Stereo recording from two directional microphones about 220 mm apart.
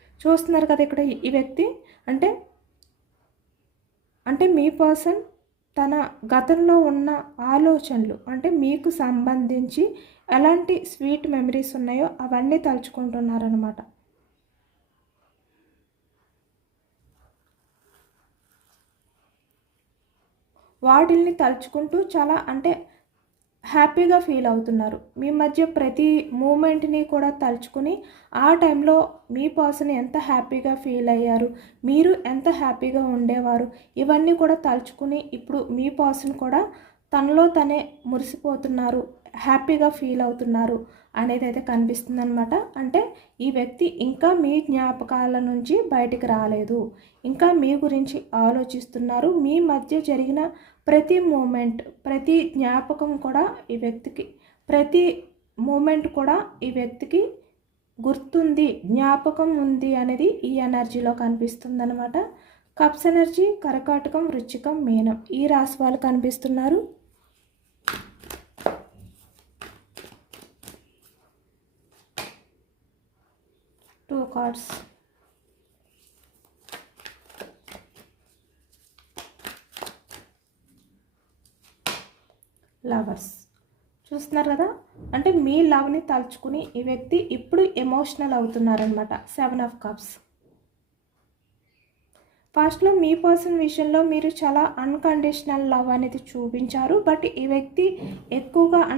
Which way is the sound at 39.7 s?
55° right (ahead or behind).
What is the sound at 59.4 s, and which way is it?
Speech, 55° right (ahead or behind).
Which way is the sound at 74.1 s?
55° right (ahead or behind).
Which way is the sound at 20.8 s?
55° right (ahead or behind).